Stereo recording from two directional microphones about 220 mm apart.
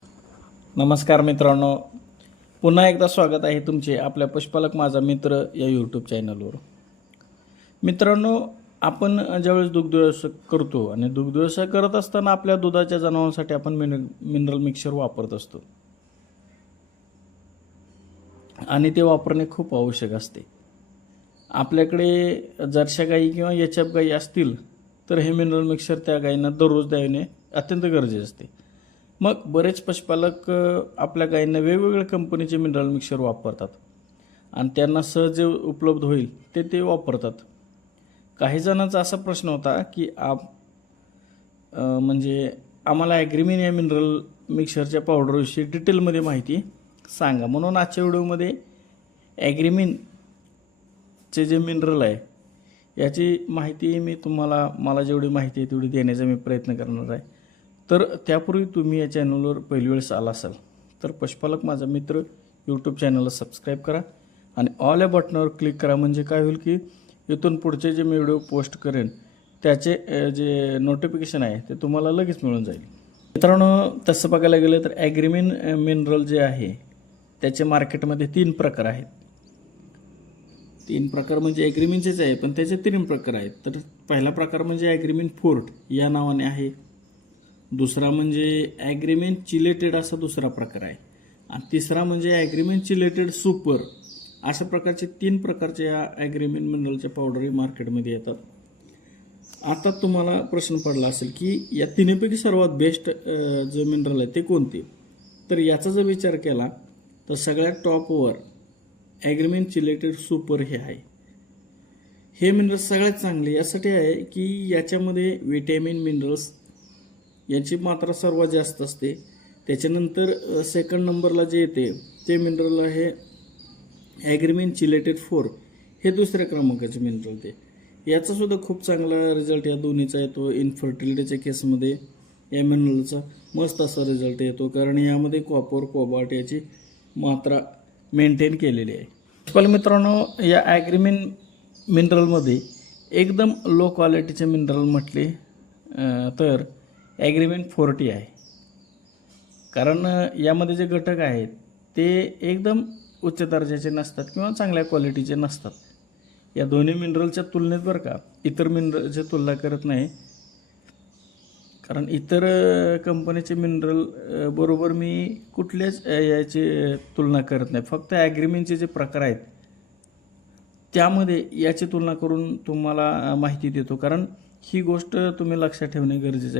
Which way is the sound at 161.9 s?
45° left (ahead or behind).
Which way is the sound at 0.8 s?
20° left (ahead or behind).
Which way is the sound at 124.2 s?
40° left (ahead or behind).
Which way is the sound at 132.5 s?
40° left (ahead or behind).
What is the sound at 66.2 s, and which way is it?
A man's voice, 40° left (ahead or behind).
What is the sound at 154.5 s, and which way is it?
Speech, 40° left (ahead or behind).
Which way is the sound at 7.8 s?
35° left (ahead or behind).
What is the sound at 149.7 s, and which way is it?
Speech, 45° left (ahead or behind).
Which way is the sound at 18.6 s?
35° left (ahead or behind).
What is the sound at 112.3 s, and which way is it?
Speech, 40° left (ahead or behind).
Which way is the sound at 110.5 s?
40° left (ahead or behind).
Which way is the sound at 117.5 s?
40° left (ahead or behind).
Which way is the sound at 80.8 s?
25° left (ahead or behind).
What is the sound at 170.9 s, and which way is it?
Speech, 45° left (ahead or behind).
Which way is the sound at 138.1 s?
50° left (ahead or behind).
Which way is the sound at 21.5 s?
35° left (ahead or behind).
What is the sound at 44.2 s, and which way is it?
Speech, 35° left (ahead or behind).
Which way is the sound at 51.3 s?
40° left (ahead or behind).